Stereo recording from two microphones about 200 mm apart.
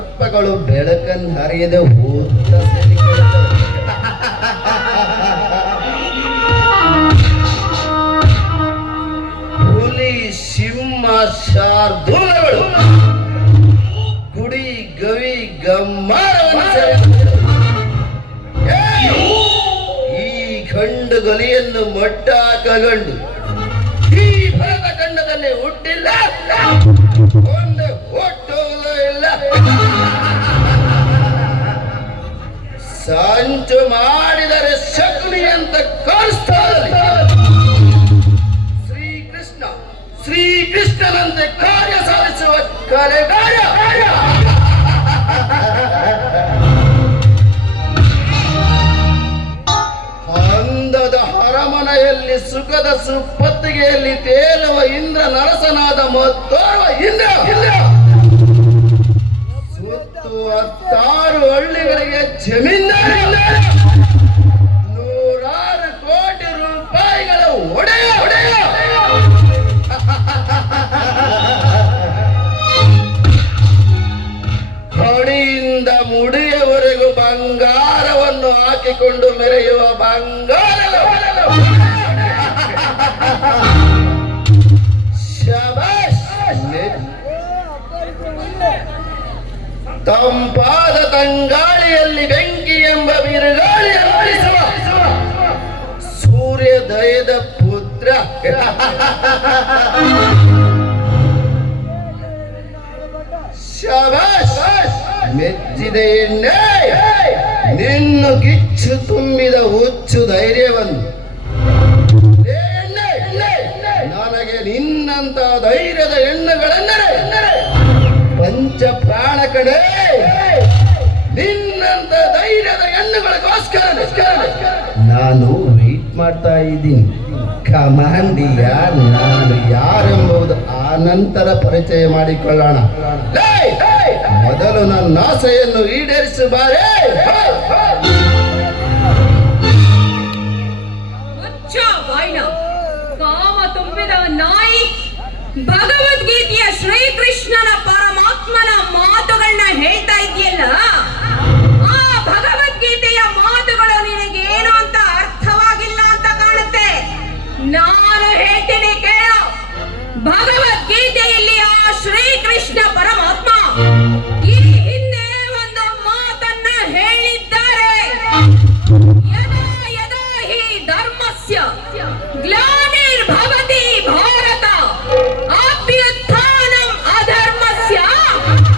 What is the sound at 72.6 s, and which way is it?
Music, 25° left (ahead or behind).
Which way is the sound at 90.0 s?
50° left (ahead or behind).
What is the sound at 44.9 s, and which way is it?
Music, 50° left (ahead or behind).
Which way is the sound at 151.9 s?
50° left (ahead or behind).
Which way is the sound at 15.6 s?
50° left (ahead or behind).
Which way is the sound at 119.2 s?
50° left (ahead or behind).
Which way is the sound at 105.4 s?
50° left (ahead or behind).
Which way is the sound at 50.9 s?
50° left (ahead or behind).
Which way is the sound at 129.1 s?
25° left (ahead or behind).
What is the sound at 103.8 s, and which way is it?
A man's voice, 50° left (ahead or behind).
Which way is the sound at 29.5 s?
25° left (ahead or behind).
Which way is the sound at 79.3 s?
50° left (ahead or behind).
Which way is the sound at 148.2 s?
50° left (ahead or behind).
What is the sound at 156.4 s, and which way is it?
Music, 50° left (ahead or behind).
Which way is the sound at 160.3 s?
50° left (ahead or behind).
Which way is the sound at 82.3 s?
50° left (ahead or behind).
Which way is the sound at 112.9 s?
50° left (ahead or behind).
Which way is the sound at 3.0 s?
25° left (ahead or behind).